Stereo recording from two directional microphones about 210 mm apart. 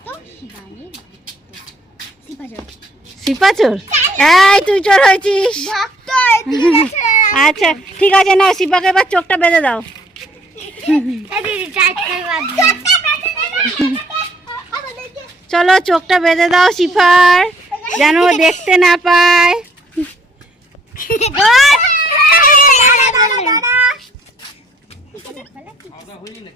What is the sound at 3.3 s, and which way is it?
Speech, centre (ahead or behind).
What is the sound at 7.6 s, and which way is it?
Speech, 5° left (ahead or behind).